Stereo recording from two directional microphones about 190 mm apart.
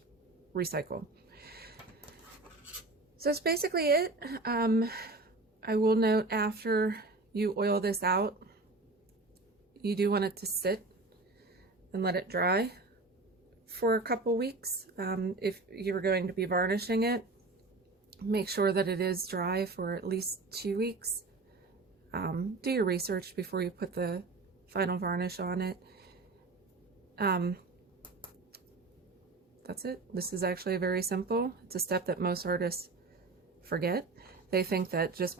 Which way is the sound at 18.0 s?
55° right (ahead or behind).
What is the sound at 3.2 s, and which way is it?
A woman's voice, 55° right (ahead or behind).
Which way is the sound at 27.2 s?
55° right (ahead or behind).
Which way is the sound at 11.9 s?
55° right (ahead or behind).